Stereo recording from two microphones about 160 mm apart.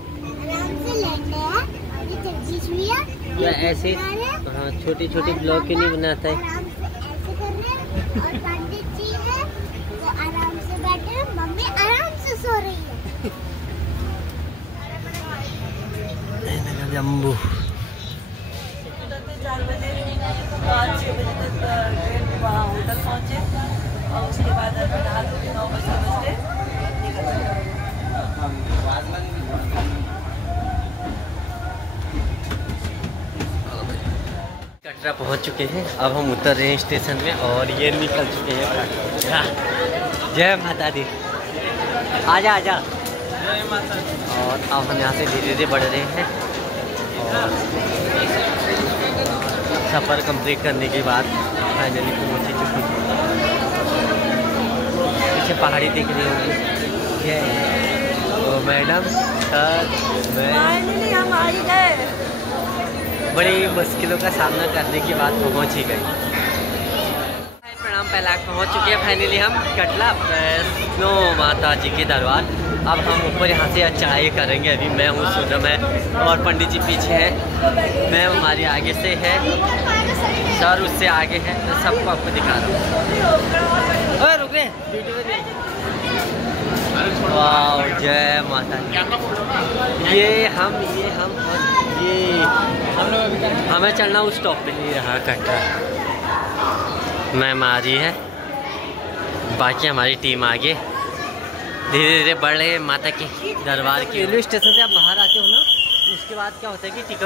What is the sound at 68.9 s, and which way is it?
Speech, 5° left (ahead or behind).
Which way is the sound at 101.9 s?
10° right (ahead or behind).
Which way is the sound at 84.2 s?
40° right (ahead or behind).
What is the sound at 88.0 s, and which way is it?
Speech, 25° right (ahead or behind).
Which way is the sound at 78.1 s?
15° left (ahead or behind).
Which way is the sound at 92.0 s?
35° left (ahead or behind).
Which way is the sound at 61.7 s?
25° right (ahead or behind).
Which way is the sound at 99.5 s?
Centre (ahead or behind).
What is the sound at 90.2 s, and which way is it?
Speech, 10° right (ahead or behind).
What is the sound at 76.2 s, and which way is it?
Speech, 35° right (ahead or behind).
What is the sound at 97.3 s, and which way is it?
Speech, centre (ahead or behind).